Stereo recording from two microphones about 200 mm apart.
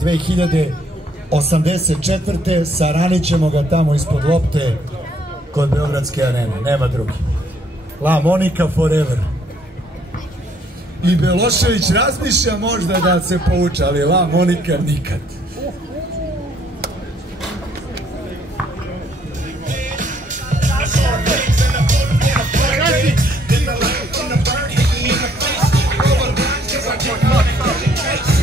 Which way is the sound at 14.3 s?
55° right (ahead or behind).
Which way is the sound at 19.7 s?
40° right (ahead or behind).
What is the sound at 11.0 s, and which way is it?
A man's voice, 55° right (ahead or behind).